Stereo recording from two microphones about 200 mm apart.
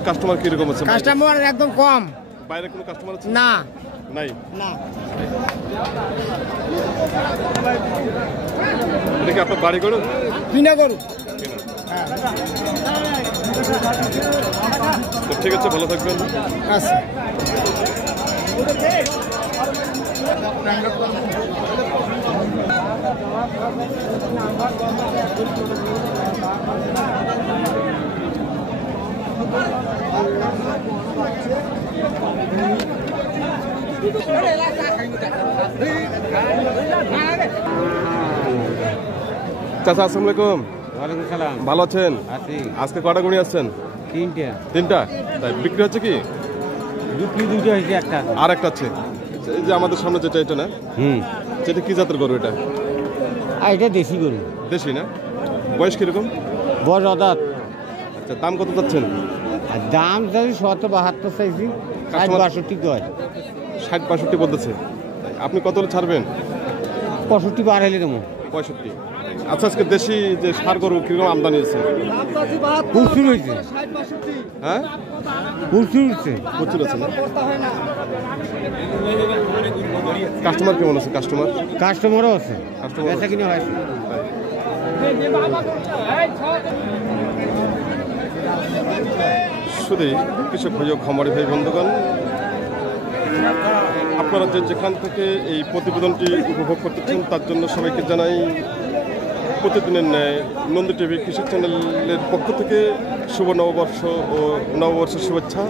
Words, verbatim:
Customer কি রকম আছে? কাস্টমার একদম কম। বাইরে কোনো কাস্টমার আছে? না নাই না। এটা কি আপনার বাড়ি গরু? কিনা গরু। হ্যাঁ ঠিক আছে, ভালো থাকবেন। আচ্ছা চাচা আসসালামু আলাইকুম। ওয়ালাইকুম সালাম। ভালো আছেন? আছি। আজকে কটা গুণি আসছেন? তিনটা। তিনটা? তাই বিক্রি হচ্ছে কি? বিক্রি দুটো হয়েছে, একটা আর একটা আছে। এই যে আমাদের সামনে যেটা, এটা না? হুম। সেটা কি জাতের গরু এটা? এটা দেশি গরু। দেশি না? বয়স কিরকম? বয়স অদাত। আচ্ছা, দাম কত যাচ্ছেন? দাম চাইছি শত বাহাত্তর চাইছি, ষাট বাষট্টি কয়। ষাট বাষট্টি বলতেছে, আপনি কত হলে ছাড়বেন? পঁয়ষট্টি বার হলে কেমন? পঁয়ষট্টি। আচ্ছা, আজকে দেশি যে ষাঁড় গরু কিরকম আমদানি আছে? প্রচুর হয়েছে। হ্যাঁ প্রচুর হচ্ছে, প্রচুর আছে না? কাস্টমার কেমন আছে? কাস্টমার কাস্টমারও আছে, কাস্টমার কিনে হয়। শুধু কৃষক ভাই ও খামারি ভাই বন্ধুগণ, আপনারা যে যেখান থেকে এই প্রতিবেদনটি উপভোগ করতেছেন তার জন্য সবাইকে জানাই প্রতিদিনের ন্যায় নন্দী টিভি কৃষি চ্যানেলের পক্ষ থেকে শুভ নববর্ষ ও নববর্ষের শুভেচ্ছা।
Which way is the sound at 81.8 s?
45° right (ahead or behind).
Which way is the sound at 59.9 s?
40° right (ahead or behind).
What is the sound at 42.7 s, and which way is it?
Speech, 10° right (ahead or behind).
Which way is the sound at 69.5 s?
5° left (ahead or behind).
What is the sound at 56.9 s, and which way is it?
Speech, 30° right (ahead or behind).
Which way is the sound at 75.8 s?
50° right (ahead or behind).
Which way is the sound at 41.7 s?
10° right (ahead or behind).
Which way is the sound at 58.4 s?
Centre (ahead or behind).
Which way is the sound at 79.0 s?
65° left (ahead or behind).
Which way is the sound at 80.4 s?
10° right (ahead or behind).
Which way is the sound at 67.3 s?
40° right (ahead or behind).